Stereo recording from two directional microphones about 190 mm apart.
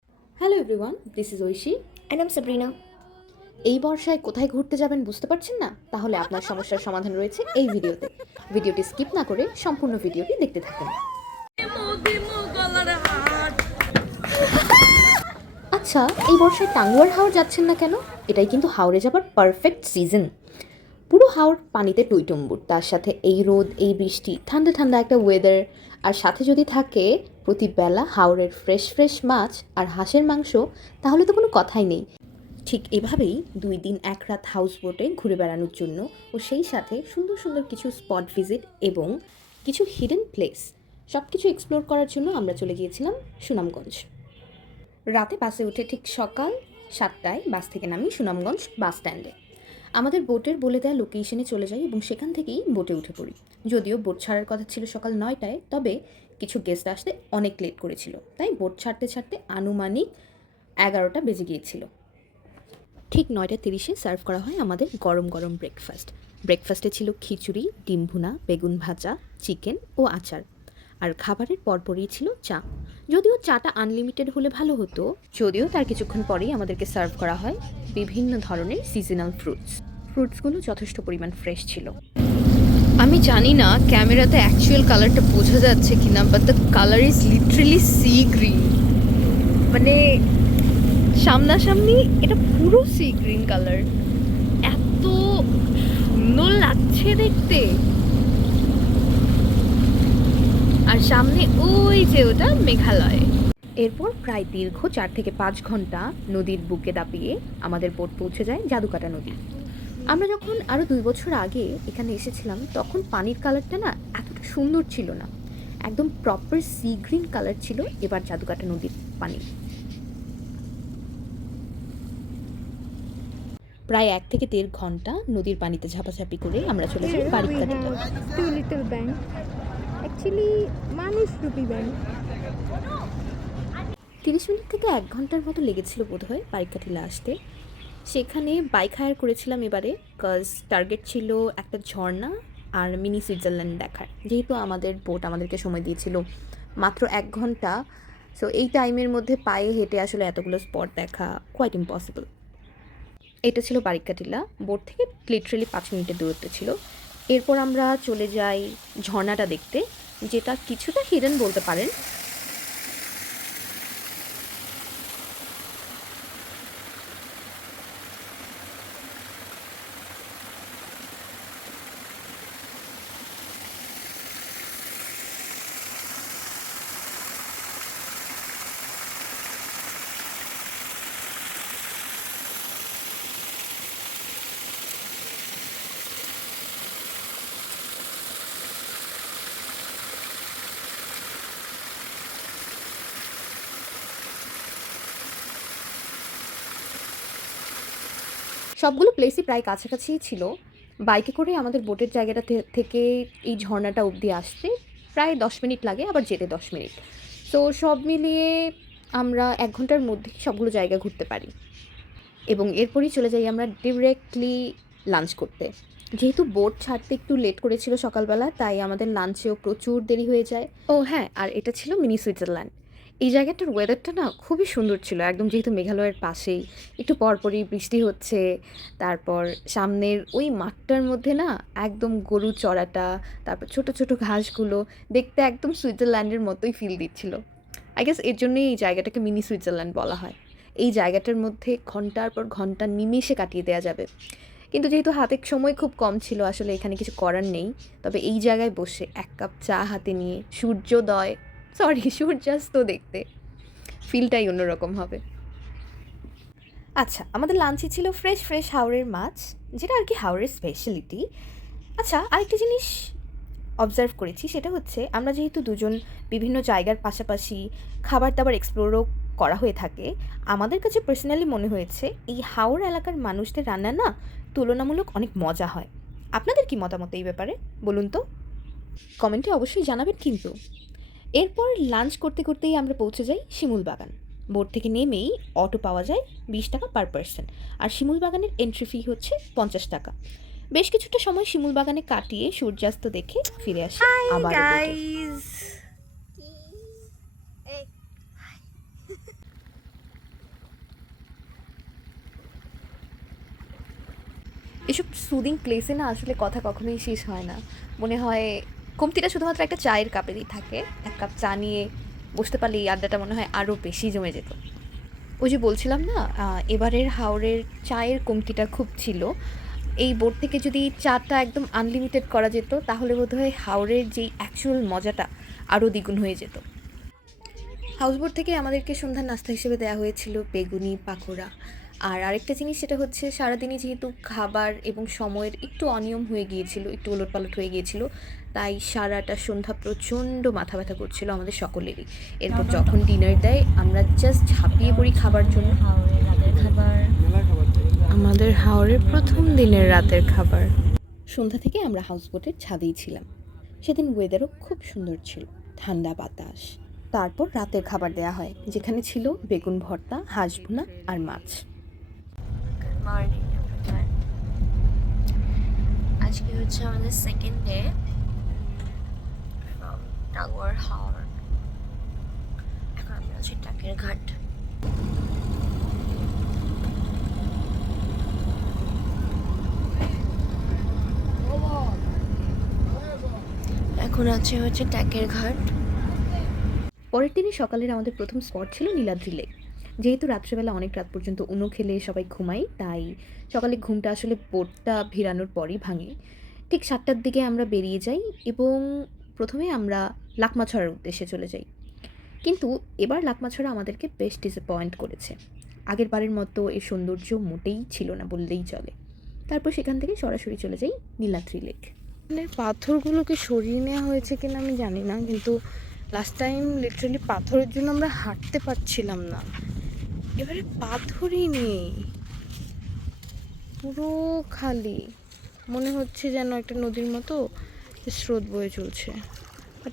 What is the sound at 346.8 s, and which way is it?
Speech, 85° right.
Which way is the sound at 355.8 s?
35° left (ahead or behind).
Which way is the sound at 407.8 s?
10° left (ahead or behind).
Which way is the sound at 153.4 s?
5° left (ahead or behind).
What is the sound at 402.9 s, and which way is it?
Speech, 10° left (ahead or behind).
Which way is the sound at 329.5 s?
5° right (ahead or behind).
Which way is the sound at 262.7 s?
10° left (ahead or behind).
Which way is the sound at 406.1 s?
10° left (ahead or behind).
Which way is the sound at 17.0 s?
20° left (ahead or behind).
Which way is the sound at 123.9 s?
25° left (ahead or behind).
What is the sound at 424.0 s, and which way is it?
Speech, 15° right (ahead or behind).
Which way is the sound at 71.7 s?
50° left (ahead or behind).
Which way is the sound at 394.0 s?
5° left (ahead or behind).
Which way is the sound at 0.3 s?
25° left (ahead or behind).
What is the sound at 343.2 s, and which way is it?
Speech, 5° right (ahead or behind).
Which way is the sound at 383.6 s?
10° left (ahead or behind).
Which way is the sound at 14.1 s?
20° left (ahead or behind).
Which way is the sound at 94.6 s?
Centre (ahead or behind).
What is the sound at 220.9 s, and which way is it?
Speech, 5° left (ahead or behind).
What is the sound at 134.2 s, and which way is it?
A woman's voice, 20° left (ahead or behind).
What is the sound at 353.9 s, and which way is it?
A woman's voice, 30° left (ahead or behind).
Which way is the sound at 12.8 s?
60° right (ahead or behind).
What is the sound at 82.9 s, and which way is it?
Speech, 10° left (ahead or behind).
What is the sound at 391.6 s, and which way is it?
Speech, 10° left (ahead or behind).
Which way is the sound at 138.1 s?
30° left (ahead or behind).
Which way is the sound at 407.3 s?
20° left (ahead or behind).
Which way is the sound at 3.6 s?
20° left (ahead or behind).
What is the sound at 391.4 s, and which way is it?
Speech, 25° left (ahead or behind).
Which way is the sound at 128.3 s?
5° right (ahead or behind).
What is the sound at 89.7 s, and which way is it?
Speech, 15° right (ahead or behind).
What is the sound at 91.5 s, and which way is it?
Speech, centre (ahead or behind).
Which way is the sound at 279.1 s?
15° left (ahead or behind).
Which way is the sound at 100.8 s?
10° left (ahead or behind).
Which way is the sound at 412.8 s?
Centre (ahead or behind).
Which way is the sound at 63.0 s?
40° left (ahead or behind).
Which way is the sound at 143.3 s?
35° left (ahead or behind).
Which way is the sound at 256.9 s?
10° left (ahead or behind).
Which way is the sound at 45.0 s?
20° left (ahead or behind).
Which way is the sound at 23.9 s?
25° left (ahead or behind).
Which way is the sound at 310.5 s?
Centre (ahead or behind).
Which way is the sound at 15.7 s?
20° left (ahead or behind).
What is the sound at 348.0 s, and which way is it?
Speech, 15° right (ahead or behind).